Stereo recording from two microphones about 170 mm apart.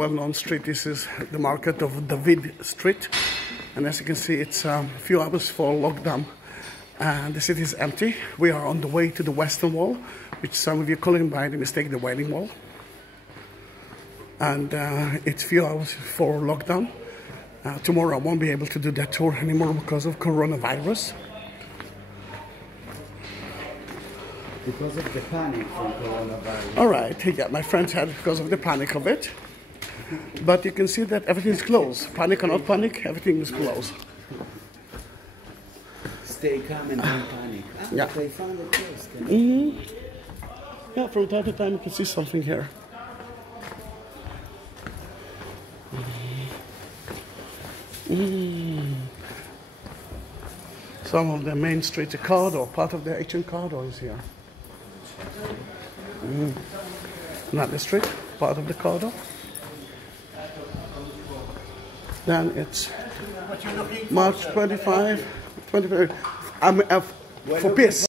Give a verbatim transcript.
Well-known street. This is the market of David Street, and as you can see, it's um, a few hours for lockdown and the city is empty. We are on the way to the Western Wall, which some of you calling by the mistake the Wailing Wall, and uh, it's a few hours for lockdown. Uh, tomorrow I won't be able to do that tour anymore because of coronavirus. Because of the panic from coronavirus. All right, yeah, my friends had it because of the panic of it. But you can see that everything is closed. Panic or not panic, everything is closed. Stay calm and don't panic. Ah, yeah. They found it closed. Mm-hmm. Yeah, from time to time you can see something here. Mm. Some of the main street card or part of the ancient corridor is here. Mm. Not the street, part of the corridor. Then it's March twenty-fifth, twenty-fifth. I'm uh, for peace.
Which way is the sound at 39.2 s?
35° right (ahead or behind).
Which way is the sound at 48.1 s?
30° right (ahead or behind).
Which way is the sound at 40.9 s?
40° right (ahead or behind).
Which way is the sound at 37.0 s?
25° right (ahead or behind).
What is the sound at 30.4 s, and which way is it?
Speech, 15° left (ahead or behind).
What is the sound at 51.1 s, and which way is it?
Speech, 5° right (ahead or behind).